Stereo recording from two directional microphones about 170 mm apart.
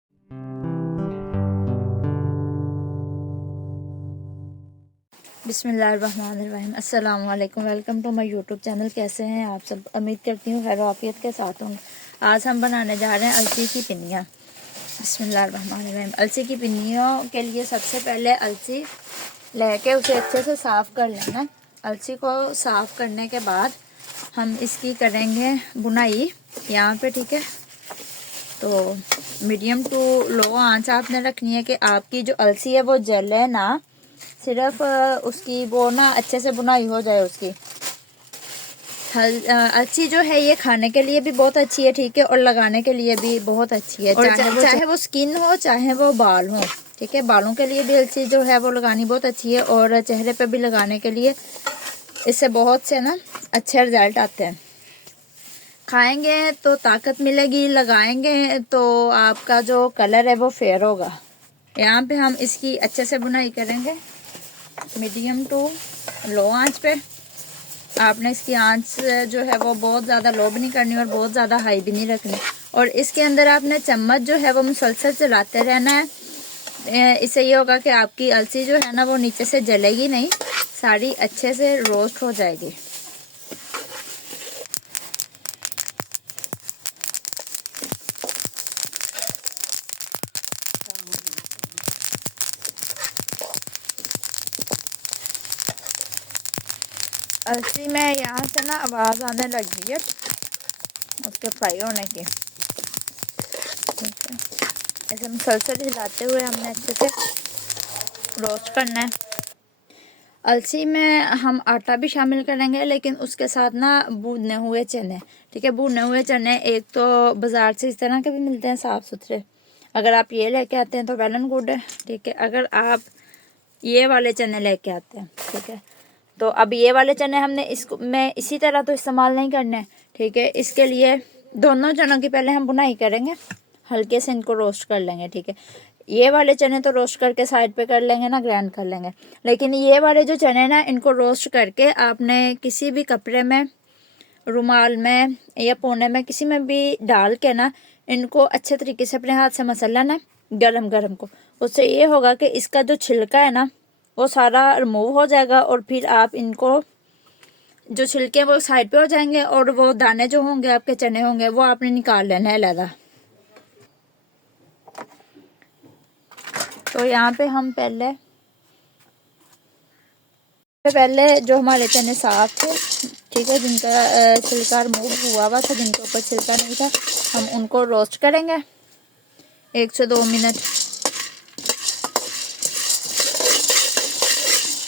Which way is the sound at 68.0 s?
85° left.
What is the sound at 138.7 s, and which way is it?
Speech, 20° left (ahead or behind).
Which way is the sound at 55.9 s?
65° left (ahead or behind).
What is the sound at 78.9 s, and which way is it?
Stir, 70° left (ahead or behind).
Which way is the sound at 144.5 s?
60° left (ahead or behind).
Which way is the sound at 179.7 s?
55° left (ahead or behind).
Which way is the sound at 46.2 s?
55° left (ahead or behind).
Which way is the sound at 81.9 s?
75° left (ahead or behind).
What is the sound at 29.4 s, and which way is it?
Speech, 80° left.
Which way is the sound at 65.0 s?
75° left (ahead or behind).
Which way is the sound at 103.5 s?
15° right (ahead or behind).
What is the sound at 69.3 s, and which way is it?
Speech, 75° left (ahead or behind).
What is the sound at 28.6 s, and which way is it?
Speech, 70° left (ahead or behind).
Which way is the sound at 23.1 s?
75° left (ahead or behind).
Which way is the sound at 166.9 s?
5° left (ahead or behind).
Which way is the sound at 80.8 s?
80° left.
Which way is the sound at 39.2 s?
65° left (ahead or behind).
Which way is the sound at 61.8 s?
80° left.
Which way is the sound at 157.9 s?
50° left (ahead or behind).